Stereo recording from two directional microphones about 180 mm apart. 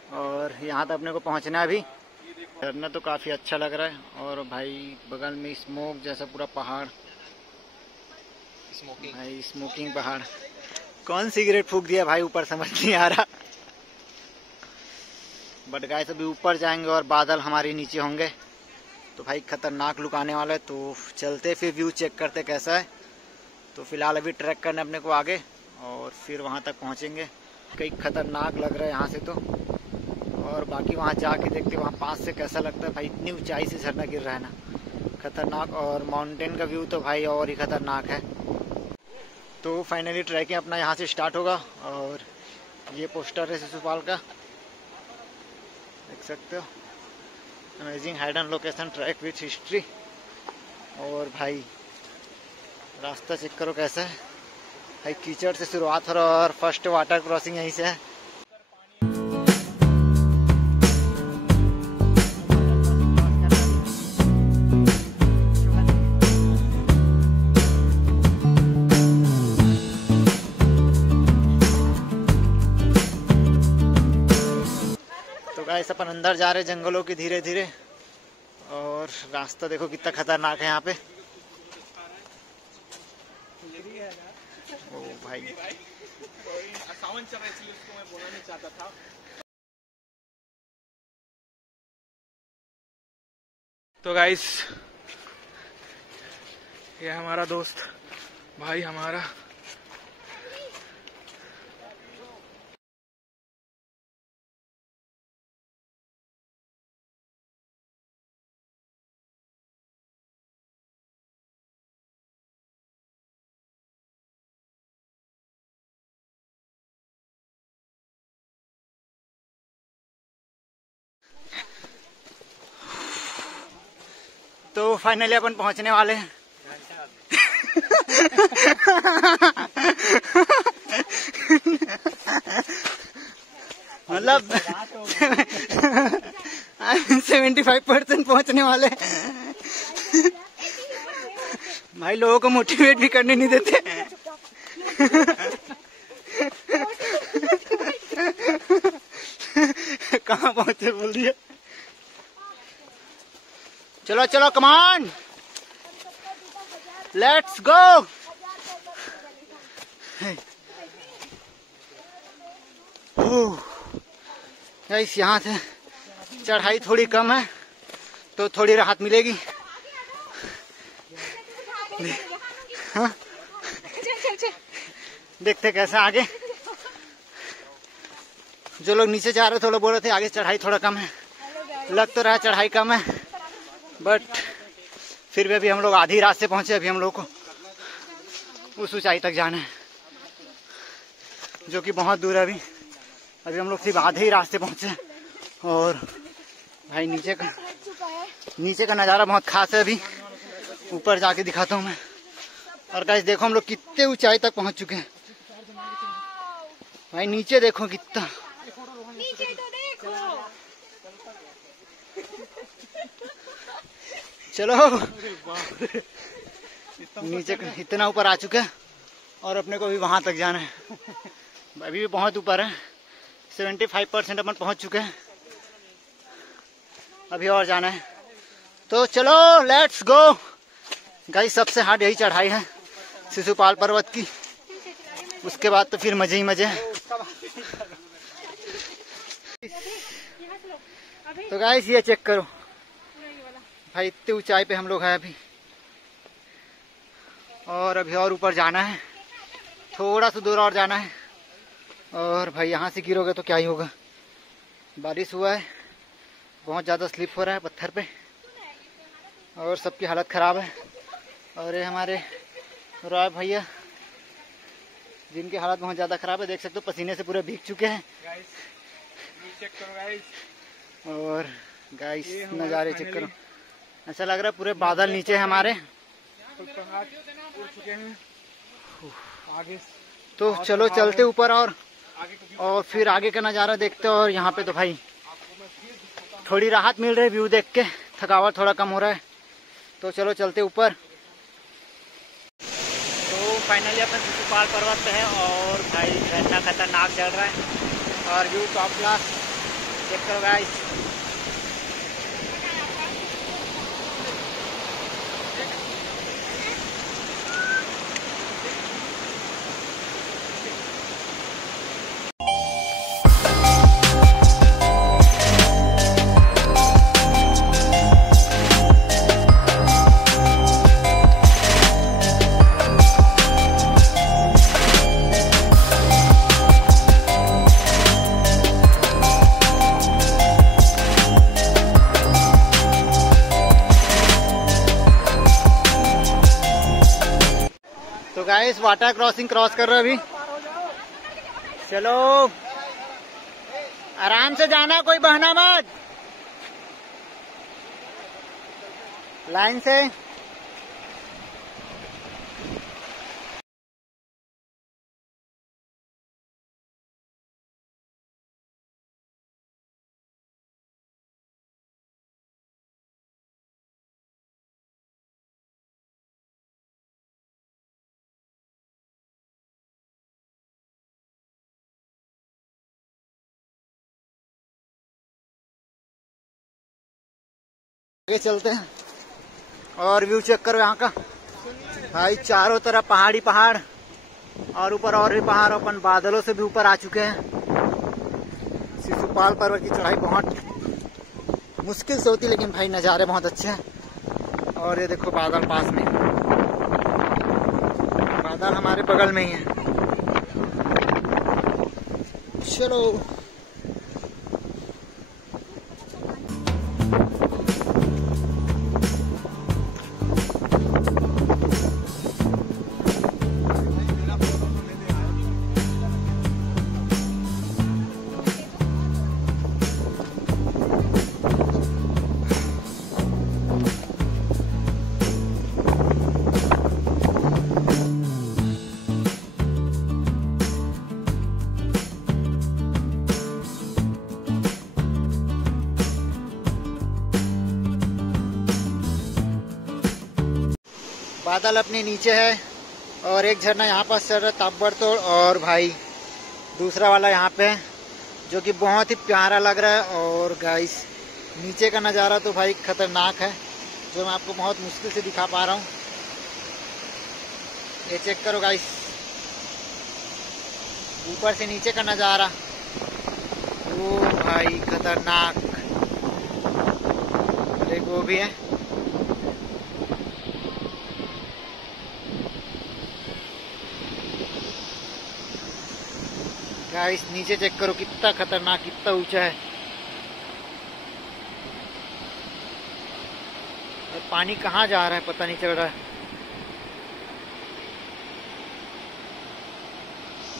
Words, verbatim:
और यहाँ तक अपने को पहुँचना भी। झरना तो काफ़ी अच्छा लग रहा है और भाई बगल में स्मोक जैसा पूरा पहाड़, स्मोकिंग भाई स्मोकिंग पहाड़। कौन सिगरेट फूंक दिया भाई ऊपर, समझ नहीं आ रहा। बट गाइस अभी ऊपर जाएंगे और बादल हमारे नीचे होंगे तो भाई खतरनाक लुक आने वाला है। तो चलते फिर व्यू चेक करते कैसा है। तो फिलहाल अभी ट्रैक करने अपने को आगे और फिर वहाँ तक पहुँचेंगे। कई खतरनाक लग रहा है यहाँ से तो, और बाकी वहाँ जाके देखते वहाँ पास से कैसा लगता है भाई। इतनी ऊंचाई से झरना गिर रहा है ना, खतरनाक। और माउंटेन का व्यू तो भाई और ही खतरनाक है। तो फाइनली ट्रैकिंग अपना यहाँ से स्टार्ट होगा और ये पोस्टर है शिशुपाल का, देख सकते हो। Amazing hidden location track with history. और भाई रास्ता चेक करो कैसा है भाई, कीचड़ से शुरुआत हो रहा और फर्स्ट वाटर क्रॉसिंग यहीं से है। अपन अंदर जा रहे जंगलों की धीरे धीरे, और रास्ता देखो कितना खतरनाक है यहाँ पे। ओ भाई सावन चल रहा है इसलिए उसको मैं बोलना नहीं चाहता था। तो गाइस ये हमारा दोस्त भाई हमारा तो फाइनली अपन पहुंचने वाले हैं। मतलब सेवेंटी फाइव परसेंट पहुंचने वाले भाई। लोगों को मोटिवेट भी करने नहीं देते। कहाँ पहुंचे बोल दिया। चलो चलो कमान, लेट्स गो। गाइस यहाँ से चढ़ाई थोड़ी कम है तो थोड़ी राहत मिलेगी। हाँ? देखते कैसा आगे। जो लोग नीचे जा रहे थे वो लोग बोल रहे थे आगे चढ़ाई थोड़ा कम है। लग तो रहा है चढ़ाई कम है, बट फिर भी अभी हम लोग आधी रात से पहुंचे। अभी हम लोग को उस ऊंचाई तक जाना है जो कि बहुत दूर है। अभी अभी हम लोग सिर्फ आधे ही रास्ते पहुंचे और भाई नीचे का नीचे का नज़ारा बहुत खास है। अभी ऊपर जाके दिखाता हूँ मैं। और गाइस देखो हम लोग कितने ऊंचाई तक पहुंच चुके हैं भाई। नीचे देखो कितना, चलो नीचे इतना ऊपर आ चुके हैं और अपने को भी वहां तक जाना है। अभी भी बहुत ऊपर है, सेवेंटी फाइव परसेंट अपन पहुंच चुके हैं। अभी और जाना है तो चलो लेट्स गो। गाइस सबसे हार्ड यही चढ़ाई है शिशुपाल पर्वत की, उसके बाद तो फिर मजे ही मजे हैं। तो गाइस ये चेक करो भाई, इतनी ऊंचाई पे हम लोग हैं अभी और अभी और ऊपर जाना है। थोड़ा सा दूर और जाना है और भाई यहाँ से गिरोगे तो क्या ही होगा। बारिश हुआ है, बहुत ज़्यादा स्लिप हो रहा है पत्थर पे और सबकी हालत ख़राब है। और ये हमारे राय भैया जिनकी हालत बहुत ज़्यादा ख़राब है, देख सकते हो पसीने से पूरे भीग चुके हैं। चेक करो गाइस, और गाइस नज़ारे चेक करो, ऐसा लग रहा है पूरे बादल नीचे है हमारे। उड़ चुके हैं आगे, तो चलो चलते ऊपर और और फिर आगे का नज़ारा देखते हैं। और यहाँ पे तो भाई थोड़ी राहत मिल रही है व्यू देख के, थकावट थोड़ा कम हो रहा है। तो चलो चलते ऊपर। तो फाइनली अपन शिशुपाल पर्वत पे है और भाई झरना खतरनाक चल रहा है और व्यू टॉप क्लास चेक करो guys. Guys water crossing cross कर रहे अभी, चलो आराम से जाना, कोई बहना मत, लाइन से। आगे चलते हैं और व्यू चेक करो यहाँ का भाई, चारों तरफ पहाड़ी पहाड़ और ऊपर और भी पहाड़, अपन बादलों से भी ऊपर आ चुके हैं। शिशुपाल पर्वत की चढ़ाई बहुत मुश्किल से होती, लेकिन भाई नज़ारे बहुत अच्छे हैं। और ये देखो बादल पास में, बादल हमारे बगल में ही है। चलो बादल अपने नीचे है और एक झरना यहाँ पर चल रहा है ताबड़तोड़, और भाई दूसरा वाला यहाँ पे है जो कि बहुत ही प्यारा लग रहा है। और गाइस नीचे का नज़ारा तो भाई खतरनाक है, जो मैं आपको बहुत मुश्किल से दिखा पा रहा हूँ। ये चेक करो गाइस, ऊपर से नीचे का नज़ारा, ओ भाई खतरनाक। एक वो भी है, गाइस नीचे चेक करो कितना खतरनाक, कितना ऊंचा है। और पानी कहाँ जा रहा है पता नहीं चल रहा है।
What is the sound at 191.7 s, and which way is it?
Speech, 5° left (ahead or behind).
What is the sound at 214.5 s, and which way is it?
Speech, centre (ahead or behind).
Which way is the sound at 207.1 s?
5° left (ahead or behind).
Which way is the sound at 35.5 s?
5° left (ahead or behind).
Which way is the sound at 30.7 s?
Centre (ahead or behind).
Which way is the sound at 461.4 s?
Centre (ahead or behind).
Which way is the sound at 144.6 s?
10° left (ahead or behind).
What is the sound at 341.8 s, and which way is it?
Speech, 10° right (ahead or behind).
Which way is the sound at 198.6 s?
15° right (ahead or behind).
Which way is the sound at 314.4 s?
Centre (ahead or behind).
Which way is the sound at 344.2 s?
10° right (ahead or behind).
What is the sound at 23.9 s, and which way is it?
Speech, centre (ahead or behind).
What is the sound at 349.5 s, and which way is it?
Speech, 10° right (ahead or behind).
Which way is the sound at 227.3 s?
5° left (ahead or behind).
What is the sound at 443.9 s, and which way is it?
Speech, 15° left (ahead or behind).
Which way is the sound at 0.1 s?
Centre (ahead or behind).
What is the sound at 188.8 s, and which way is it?
Speech, centre (ahead or behind).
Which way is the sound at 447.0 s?
10° left (ahead or behind).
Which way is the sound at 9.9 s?
Centre (ahead or behind).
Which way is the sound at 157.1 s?
5° left (ahead or behind).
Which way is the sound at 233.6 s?
Centre (ahead or behind).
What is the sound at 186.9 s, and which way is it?
Speech, 5° left (ahead or behind).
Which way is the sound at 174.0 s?
55° right (ahead or behind).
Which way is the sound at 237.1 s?
15° left (ahead or behind).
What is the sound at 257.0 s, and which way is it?
Speech, centre (ahead or behind).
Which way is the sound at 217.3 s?
Centre (ahead or behind).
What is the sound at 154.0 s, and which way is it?
Speech, centre (ahead or behind).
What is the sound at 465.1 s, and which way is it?
Speech, centre (ahead or behind).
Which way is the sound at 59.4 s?
Centre (ahead or behind).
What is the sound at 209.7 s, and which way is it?
Children playing, 40° left (ahead or behind).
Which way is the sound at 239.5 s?
Centre (ahead or behind).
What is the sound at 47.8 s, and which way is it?
Speech, centre (ahead or behind).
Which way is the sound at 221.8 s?
Centre (ahead or behind).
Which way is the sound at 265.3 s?
5° right (ahead or behind).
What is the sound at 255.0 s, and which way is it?
Speech, 5° left (ahead or behind).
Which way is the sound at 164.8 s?
5° right (ahead or behind).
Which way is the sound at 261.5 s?
Centre (ahead or behind).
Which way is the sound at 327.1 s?
Centre (ahead or behind).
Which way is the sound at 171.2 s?
Centre (ahead or behind).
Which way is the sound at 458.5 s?
5° left (ahead or behind).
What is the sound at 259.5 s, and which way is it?
Speech, centre (ahead or behind).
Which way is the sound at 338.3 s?
Centre (ahead or behind).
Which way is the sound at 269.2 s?
Centre (ahead or behind).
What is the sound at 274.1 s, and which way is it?
Speech, centre (ahead or behind).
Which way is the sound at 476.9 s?
Centre (ahead or behind).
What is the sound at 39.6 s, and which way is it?
Speech, 5° left (ahead or behind).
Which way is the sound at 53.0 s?
Centre (ahead or behind).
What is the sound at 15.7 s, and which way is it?
Speech, centre (ahead or behind).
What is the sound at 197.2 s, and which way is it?
Speech, 10° right (ahead or behind).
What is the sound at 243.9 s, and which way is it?
Speech, centre (ahead or behind).